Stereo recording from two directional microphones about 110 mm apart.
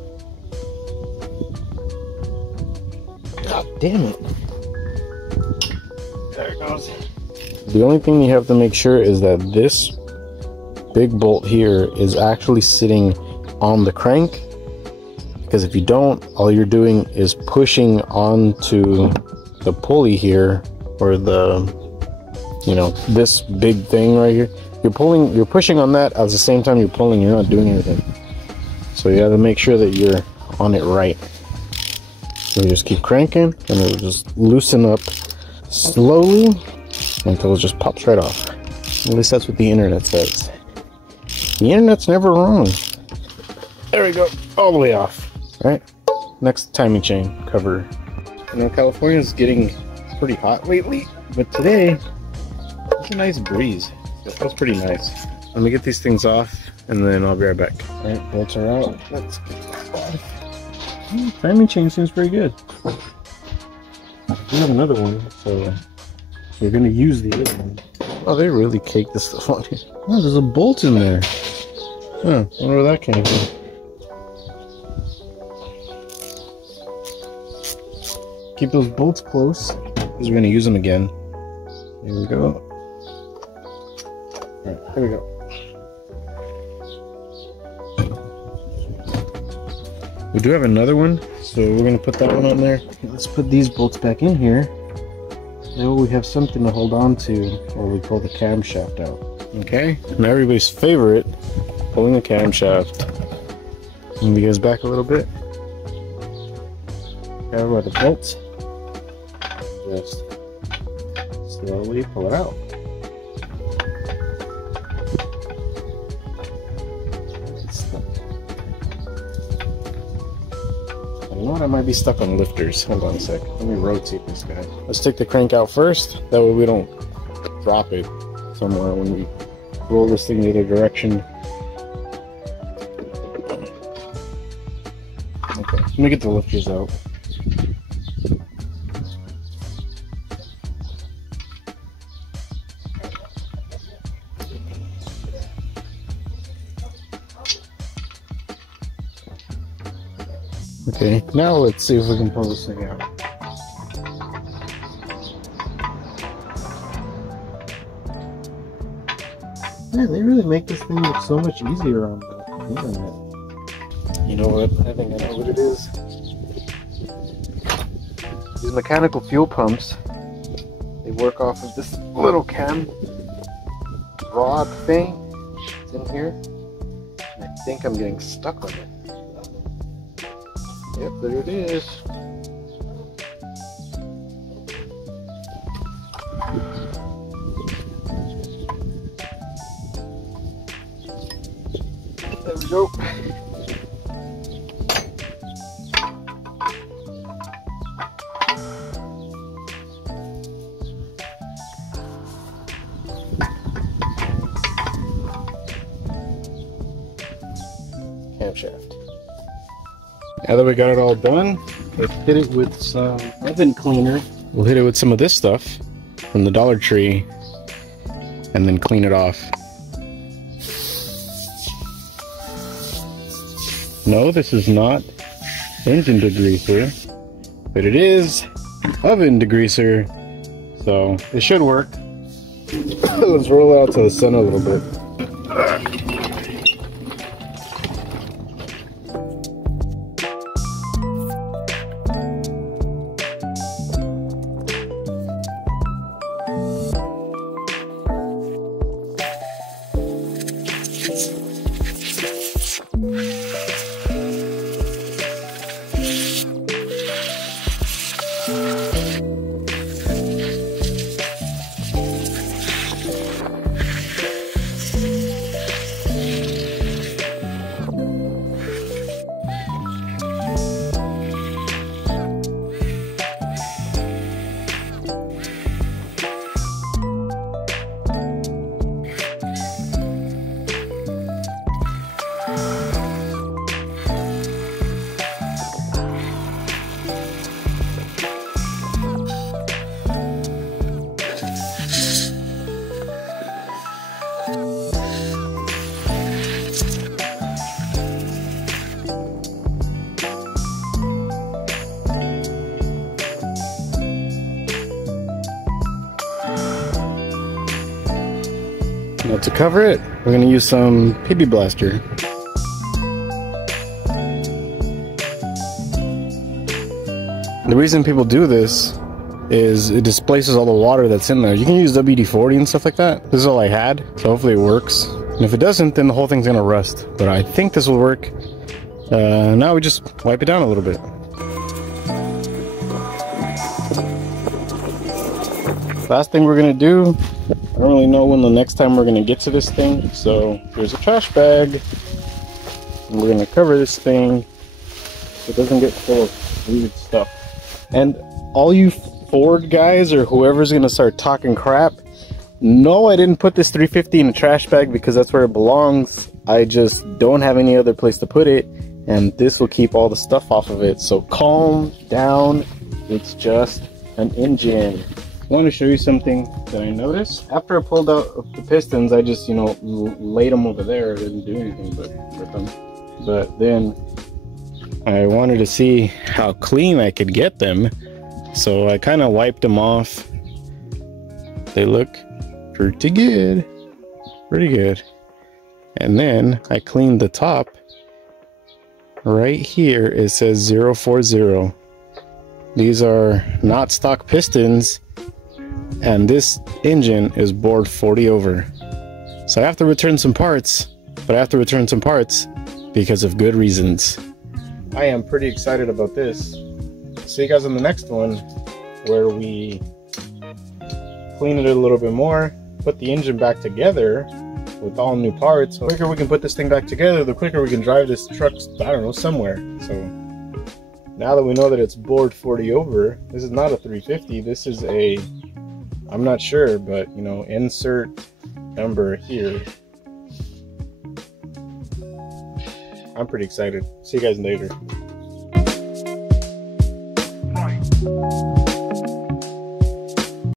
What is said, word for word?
God damn it. There it goes. The only thing you have to make sure is that this big bolt here is actually sitting on the crank, because if you don't, all you're doing is pushing onto the pulley here, or the, you know, this big thing right here. You're pulling, you're pushing on that at the same time you're pulling, you're not doing anything. So you gotta make sure that you're on it right. So you just keep cranking and it'll just loosen up slowly until it just pops right off. At least that's what the internet says. The internet's never wrong. There we go, all the way off. All right, next timing chain cover. You know, California's getting pretty hot lately, but today it's a nice breeze. It feels pretty nice. Let me get these things off and then I'll be right back. All right, bolts are out. Let's get this off. Mm, timing chain seems pretty good. We have another one, so we're gonna use the other one. Oh, they really caked this stuff on here. Oh, there's a bolt in there. Huh, I wonder where that came from. Keep those bolts close because we're gonna use them again. Here we go. All right, here we go. We do have another one, so we're gonna put that one on there. Let's put these bolts back in here. Now we have something to hold on to while we pull the camshaft out. Okay, now everybody's favorite, pulling the camshaft. Move you guys back a little bit. Grab where the bolts. Just slowly pull it out. You know what? I might be stuck on lifters. Hold on a sec. Let me rotate this guy. Let's take the crank out first. That way we don't drop it somewhere when we roll this thing the other direction. Okay, let me get the lifters out. Okay, now let's see if we can pull this thing out. Man, they really make this thing look so much easier on the internet. You know what? I think I know what it is. These mechanical fuel pumps, they work off of this little cam rod thing. It's in here. And I think I'm getting stuck on it. Yep, there it is. There we go. Camshaft. Now that we got it all done, let's hit it with some oven cleaner. We'll hit it with some of this stuff from the Dollar Tree and then clean it off. No, this is not engine degreaser, but it is oven degreaser. So it should work. Let's roll it out to the center a little bit. Now to cover it, we're going to use some P B Blaster. The reason people do this is it displaces all the water that's in there. You can use W D forty and stuff like that. This is all I had, so hopefully it works. And if it doesn't, then the whole thing's going to rust. But I think this will work. Uh, now we just wipe it down a little bit. Last thing we're going to do, I don't really know when the next time we're going to get to this thing, so here's a trash bag, and we're going to cover this thing so it doesn't get full of weird stuff. And all you Ford guys or whoever's going to start talking crap, no, I didn't put this three fifty in a trash bag because that's where it belongs. I just don't have any other place to put it, and this will keep all the stuff off of it. So calm down, it's just an engine. I want to show you something that I noticed. After I pulled out the pistons, I just, you know, laid them over there. I didn't do anything but with them. But then I wanted to see how clean I could get them. So I kind of wiped them off. They look pretty good. Pretty good. And then I cleaned the top. Right here it says zero four zero. These are not stock pistons. And this engine is bored forty over. So I have to return some parts, but I have to return some parts because of good reasons. I am pretty excited about this. See you guys on the next one, where we clean it a little bit more, put the engine back together with all new parts. The quicker we can put this thing back together, the quicker we can drive this truck, I don't know, somewhere. So now that we know that it's bored forty over, this is not a three fifty, this is a, I'm not sure, but you know, insert number here. I'm pretty excited. See you guys later.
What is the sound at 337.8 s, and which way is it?
Speech, 85° left.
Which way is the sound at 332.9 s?
15° right (ahead or behind).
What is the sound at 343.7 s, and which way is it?
Speech, 15° left (ahead or behind).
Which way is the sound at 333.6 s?
Centre (ahead or behind).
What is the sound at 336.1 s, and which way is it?
Speech, 15° right (ahead or behind).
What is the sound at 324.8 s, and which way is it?
Speech, 45° right (ahead or behind).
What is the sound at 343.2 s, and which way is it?
Speech, 35° left (ahead or behind).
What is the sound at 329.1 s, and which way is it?
Speech, 75° right (ahead or behind).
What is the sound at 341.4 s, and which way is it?
Speech, 40° left (ahead or behind).